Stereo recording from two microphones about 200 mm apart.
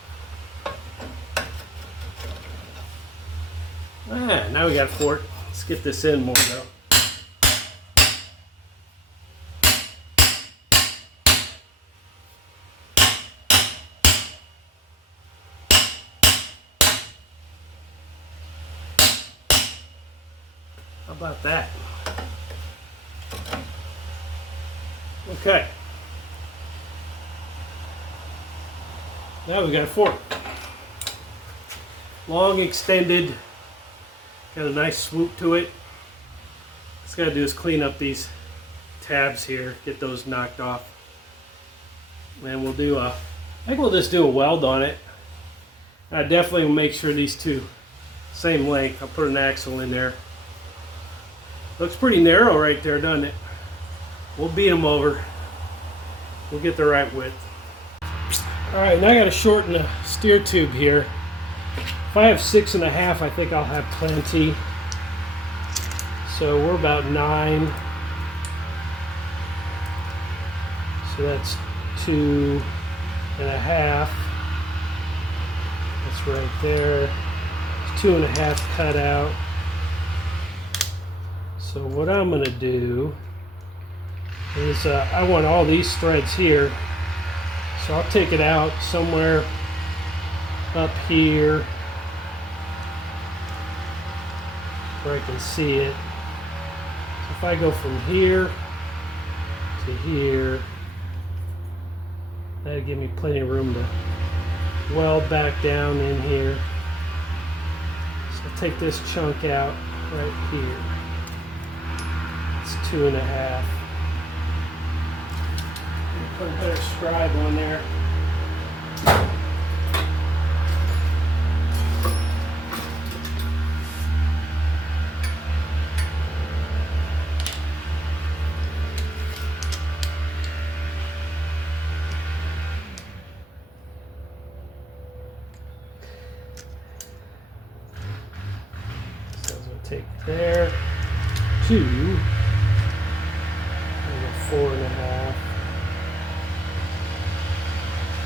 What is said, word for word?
Ah, now we got a fork. Let's get this in more though. How about that? Okay. Now we got a fork. Long, extended, got a nice swoop to it. What's got to do is clean up these tabs here, get those knocked off. And we'll do a, I think we'll just do a weld on it. I definitely will make sure these two same length. I'll put an axle in there. Looks pretty narrow right there, doesn't it? We'll beat them over. We'll get the right width. Alright, now I got to shorten the steer tube here. If I have six and a half, I think I'll have plenty. So we're about nine. So that's two and a half. That's right there. It's two and a half cut out. So what I'm going to do is uh, I want all these threads here. So I'll take it out somewhere up here where I can see it. So if I go from here to here, that'll give me plenty of room to weld back down in here. So I'll take this chunk out right here. It's two and a half. Put a better scribe on there. So I'm going to take there, two, and a four and a half.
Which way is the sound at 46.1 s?
20° left (ahead or behind).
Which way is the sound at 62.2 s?
25° left (ahead or behind).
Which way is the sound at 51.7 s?
15° left (ahead or behind).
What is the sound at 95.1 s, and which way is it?
Speech, 5° left (ahead or behind).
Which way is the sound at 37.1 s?
10° left (ahead or behind).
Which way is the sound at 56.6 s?
10° left (ahead or behind).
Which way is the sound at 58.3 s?
30° left (ahead or behind).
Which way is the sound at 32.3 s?
20° left (ahead or behind).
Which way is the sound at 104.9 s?
25° left (ahead or behind).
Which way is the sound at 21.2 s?
20° left (ahead or behind).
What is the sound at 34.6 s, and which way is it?
Speech, 10° left (ahead or behind).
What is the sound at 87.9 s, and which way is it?
Speech, 25° left (ahead or behind).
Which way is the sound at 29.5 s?
30° left (ahead or behind).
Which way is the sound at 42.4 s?
15° left (ahead or behind).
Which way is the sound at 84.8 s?
25° left (ahead or behind).